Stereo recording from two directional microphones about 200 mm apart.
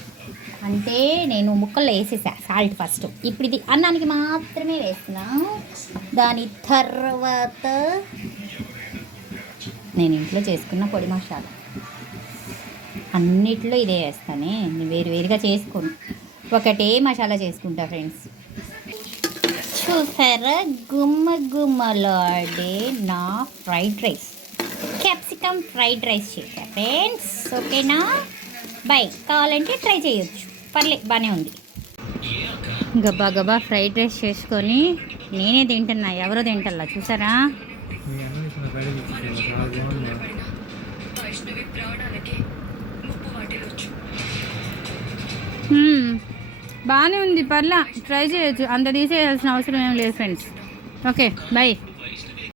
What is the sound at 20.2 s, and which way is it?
A woman's voice, 25° right (ahead or behind).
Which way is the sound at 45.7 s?
15° right (ahead or behind).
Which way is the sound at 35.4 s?
15° right (ahead or behind).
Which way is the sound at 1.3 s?
40° right (ahead or behind).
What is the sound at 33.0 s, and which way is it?
A woman's voice, 15° right (ahead or behind).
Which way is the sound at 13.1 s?
30° right (ahead or behind).